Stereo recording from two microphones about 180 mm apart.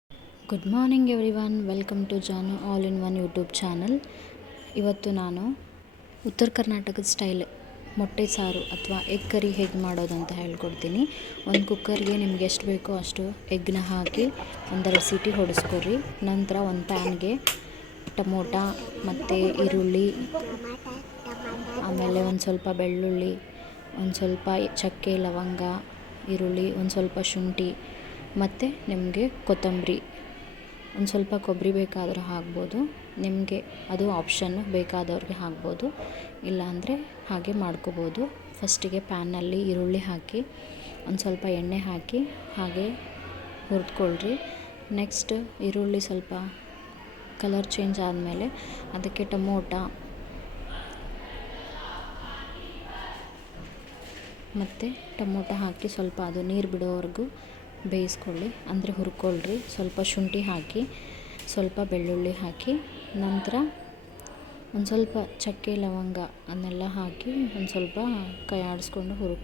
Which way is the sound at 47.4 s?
35° left (ahead or behind).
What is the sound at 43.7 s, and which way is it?
A woman's voice, 35° left (ahead or behind).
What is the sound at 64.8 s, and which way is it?
A woman's voice, 30° left (ahead or behind).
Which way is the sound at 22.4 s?
35° left (ahead or behind).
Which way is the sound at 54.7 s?
30° left (ahead or behind).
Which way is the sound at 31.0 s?
30° left (ahead or behind).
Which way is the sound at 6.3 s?
45° left (ahead or behind).